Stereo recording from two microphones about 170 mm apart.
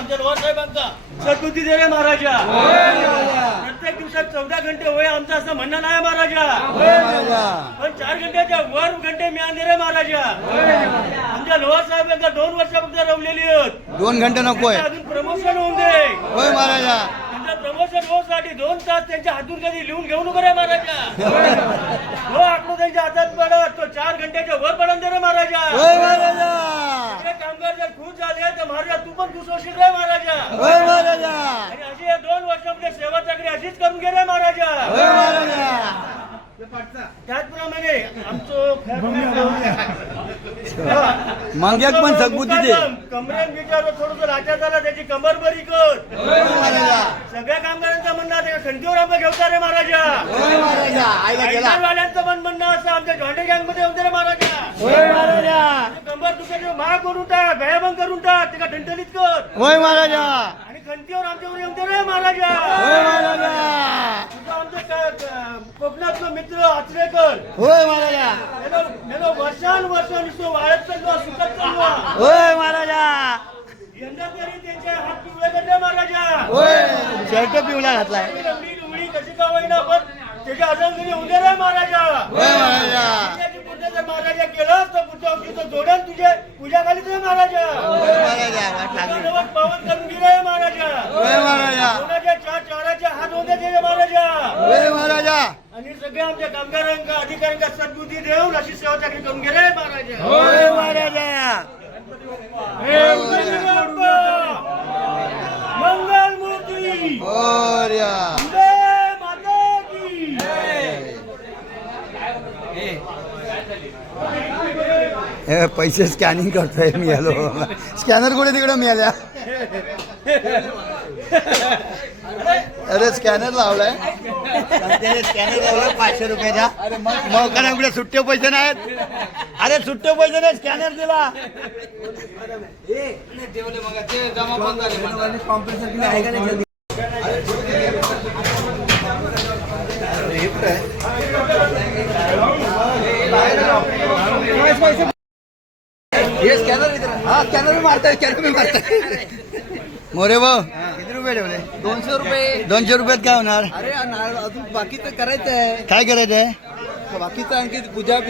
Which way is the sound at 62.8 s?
10° right (ahead or behind).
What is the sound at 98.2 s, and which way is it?
A man's voice, 90° left.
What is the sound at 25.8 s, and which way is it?
Speech, 10° right (ahead or behind).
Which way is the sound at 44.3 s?
15° left (ahead or behind).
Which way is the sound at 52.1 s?
25° left (ahead or behind).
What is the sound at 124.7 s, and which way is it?
Speech, 50° right (ahead or behind).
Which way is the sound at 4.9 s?
15° left (ahead or behind).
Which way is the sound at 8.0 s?
10° left (ahead or behind).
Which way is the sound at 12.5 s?
15° left (ahead or behind).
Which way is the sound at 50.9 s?
25° right (ahead or behind).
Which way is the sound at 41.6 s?
10° right (ahead or behind).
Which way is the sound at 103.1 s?
30° left (ahead or behind).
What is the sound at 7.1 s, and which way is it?
A man's voice, 15° right (ahead or behind).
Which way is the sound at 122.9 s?
5° left (ahead or behind).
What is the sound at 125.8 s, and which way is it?
A man's voice, 10° right (ahead or behind).